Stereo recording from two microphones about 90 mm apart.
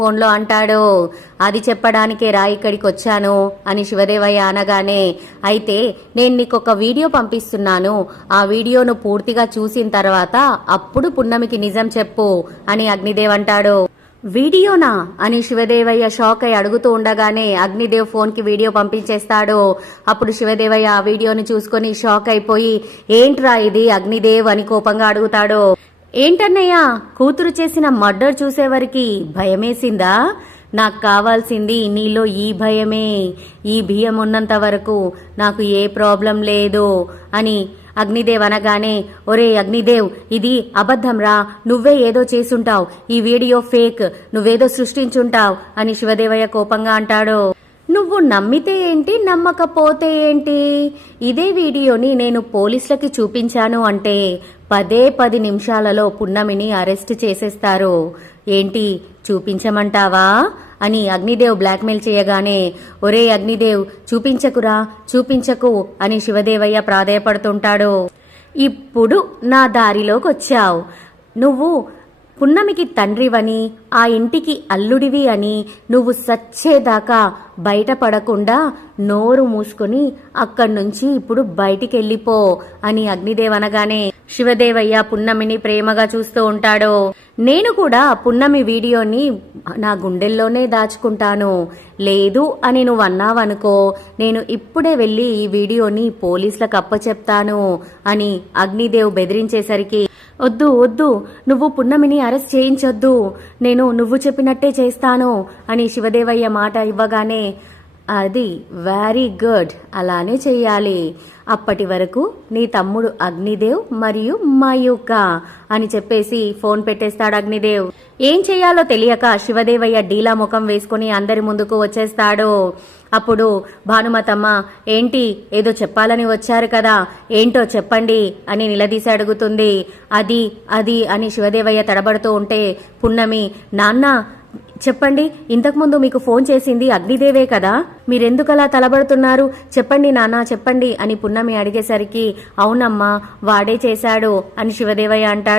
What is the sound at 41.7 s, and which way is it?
A woman's voice, 25° left (ahead or behind).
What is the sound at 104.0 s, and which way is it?
A woman's voice, 25° left (ahead or behind).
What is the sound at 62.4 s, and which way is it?
A woman's voice, 25° left (ahead or behind).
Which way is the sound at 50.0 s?
30° left (ahead or behind).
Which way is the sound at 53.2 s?
10° left (ahead or behind).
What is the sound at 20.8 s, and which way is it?
A woman's voice, 40° left (ahead or behind).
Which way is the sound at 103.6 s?
20° left (ahead or behind).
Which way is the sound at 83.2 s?
25° left (ahead or behind).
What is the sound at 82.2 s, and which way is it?
Speech, 40° left (ahead or behind).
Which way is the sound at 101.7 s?
20° left (ahead or behind).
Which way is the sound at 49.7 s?
55° left (ahead or behind).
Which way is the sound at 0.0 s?
35° left (ahead or behind).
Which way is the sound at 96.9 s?
35° left (ahead or behind).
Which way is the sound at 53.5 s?
25° left (ahead or behind).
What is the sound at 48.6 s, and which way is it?
Speech, 30° left (ahead or behind).